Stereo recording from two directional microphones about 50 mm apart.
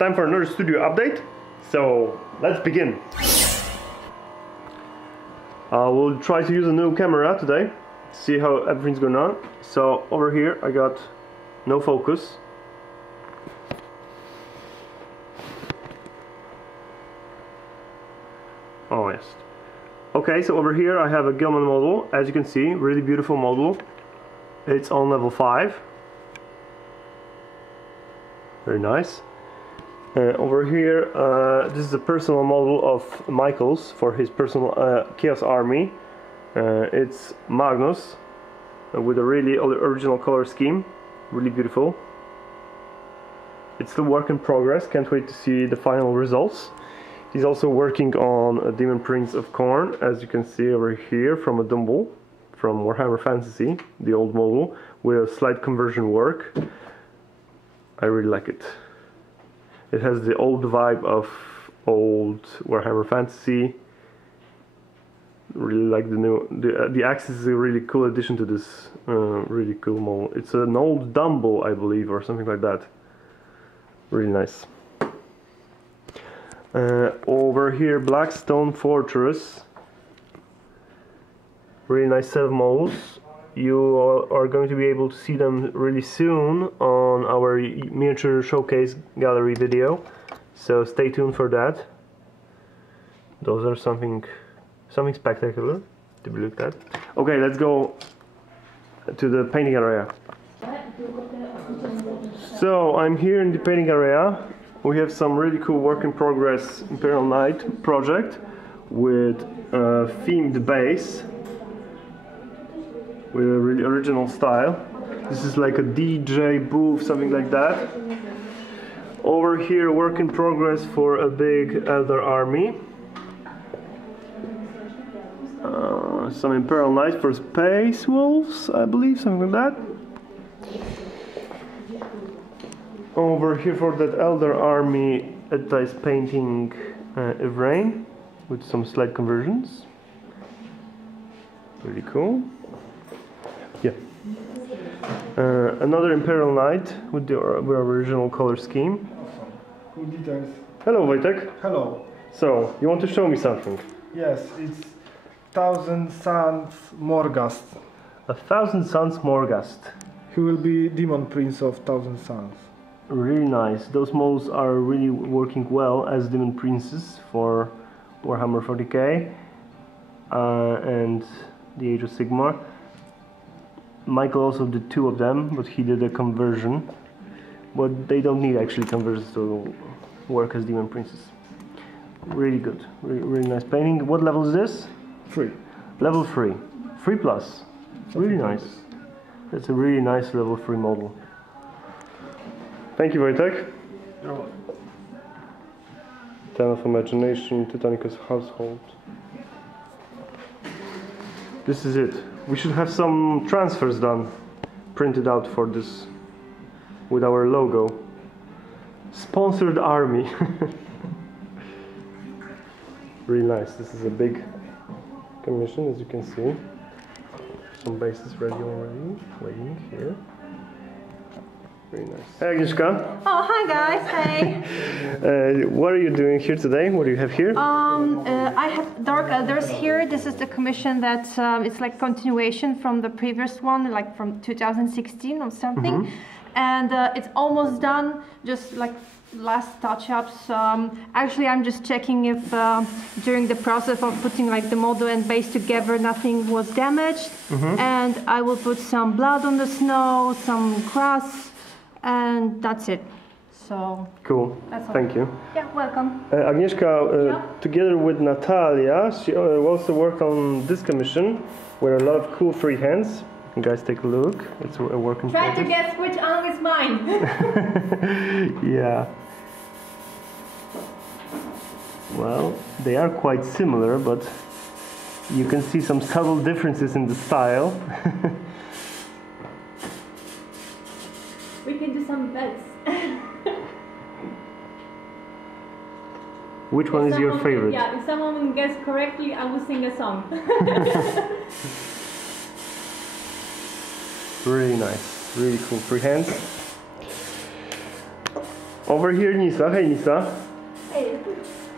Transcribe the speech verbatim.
Time for another studio update, so let's begin. Uh, we'll try to use a new camera today, see how everything's going on. So over here I got no focus. Oh yes. Okay, so over here I have a Gilman model, as you can see, really beautiful model. It's on level five. Very nice. Uh, over here, uh, this is a personal model of Michael's for his personal uh, Chaos Army. Uh, it's Magnus uh, with a really original color scheme, really beautiful. It's still work in progress, can't wait to see the final results. He's also working on a Demon Prince of Khorne, as you can see over here from a Dumble, from Warhammer Fantasy, the old model, with a slight conversion work. I really like it. It has the old vibe of old Warhammer Fantasy. Really like the new. The, uh, the Axis is a really cool addition to this uh, really cool model. It's an old Dumble, I believe, or something like that. Really nice. Uh, over here, Blackstone Fortress. Really nice set of models. You are going to be able to see them really soon on our miniature showcase gallery video, so stay tuned for that. Those are something something spectacular to be looked at. Okay, let's go to the painting area. So I'm here in the painting area. We have some really cool work in progress Imperial Knight project with a themed base with a really original style. This is like a D J booth, something like that. Over here, work in progress for a big Eldar army. Uh, some Imperial Knights for Space Wolves, I believe, something like that. Over here for that Eldar army, Etta is painting uh, Yvraine with some slight conversions. Really cool. Yeah. Uh, another Imperial Knight with the uh, original color scheme. Cool details. Hello, Wojtek. Hello. So, you want to show me something? Yes, it's Thousand Suns Morghast. A Thousand Suns Morghast. He will be Demon Prince of Thousand Suns. Really nice. Those molds are really working well as Demon Princes for Warhammer forty K uh, and the Age of Sigmar. Michael also did two of them, but he did a conversion. But they don't need actually conversions to work as Demon Princes. Really good. Really, really nice painting. What level is this? Three. Level three. Three plus. Really nice. That's a really nice level three model. Thank you, Wojtek. You're welcome. Ten of Imagination, Titanicus Household. This is it. We should have some transfers done, printed out for this, with our logo. Sponsored Army. Really nice. This is a big commission, as you can see. Some bases ready already, waiting here. Very nice. Hey Agnieszka. Oh, hi guys, hey. uh, what are you doing here today? What do you have here? Um, uh, I have Dark Elders here. This is the commission that um, it's like continuation from the previous one, like from two thousand sixteen or something. Mm-hmm. And uh, it's almost done, just like last touch-ups. Um, actually, I'm just checking if uh, during the process of putting like the model and base together, nothing was damaged. Mm-hmm. And I will put some blood on the snow, some grass, and that's it. So cool. That's Thank you. Yeah, welcome. Uh, Agnieszka, uh, yeah. together with Natalia, she uh, also worked on this commission with a lot of cool freehands. You guys, take a look. It's a work in progress. Try to guess which arm is mine. Yeah. Well, they are quite similar, but you can see some subtle differences in the style. We can do some bets. Which one if is your favorite? Can, yeah, if someone can guess correctly, I will sing a song. Really nice, really cool freehands. Over here, Nisa. Hey, Nisa. Hey.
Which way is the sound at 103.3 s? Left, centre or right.
Left.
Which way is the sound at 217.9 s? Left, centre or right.
Centre.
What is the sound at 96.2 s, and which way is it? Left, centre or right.
Speech, left.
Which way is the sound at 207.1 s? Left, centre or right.
Centre.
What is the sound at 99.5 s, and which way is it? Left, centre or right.
Speech, centre.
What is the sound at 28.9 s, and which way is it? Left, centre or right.
Speech, centre.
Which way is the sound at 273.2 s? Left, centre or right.
Left.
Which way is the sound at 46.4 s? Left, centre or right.
Centre.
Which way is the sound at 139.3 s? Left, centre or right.
Left.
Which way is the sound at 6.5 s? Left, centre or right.
Left.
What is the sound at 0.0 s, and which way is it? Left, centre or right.
Speech, centre.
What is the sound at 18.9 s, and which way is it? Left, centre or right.
Speech, centre.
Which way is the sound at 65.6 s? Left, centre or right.
Centre.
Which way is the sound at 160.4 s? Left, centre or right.
Right.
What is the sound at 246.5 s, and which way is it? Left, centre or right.
A woman's voice, left.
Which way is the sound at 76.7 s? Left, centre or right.
Centre.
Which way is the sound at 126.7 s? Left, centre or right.
Left.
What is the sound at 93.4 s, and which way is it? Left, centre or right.
Speech, centre.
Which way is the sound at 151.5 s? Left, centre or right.
Centre.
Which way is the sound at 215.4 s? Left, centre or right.
Centre.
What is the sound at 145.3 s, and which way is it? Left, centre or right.
Speech, centre.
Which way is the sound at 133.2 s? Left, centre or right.
Centre.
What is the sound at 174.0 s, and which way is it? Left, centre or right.
Speech, centre.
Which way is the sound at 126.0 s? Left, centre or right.
Centre.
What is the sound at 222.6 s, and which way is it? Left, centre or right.
A woman's voice, centre.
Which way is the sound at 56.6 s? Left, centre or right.
Centre.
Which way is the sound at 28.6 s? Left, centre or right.
Centre.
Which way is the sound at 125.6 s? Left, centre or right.
Left.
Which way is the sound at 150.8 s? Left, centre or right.
Centre.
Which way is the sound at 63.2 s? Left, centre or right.
Centre.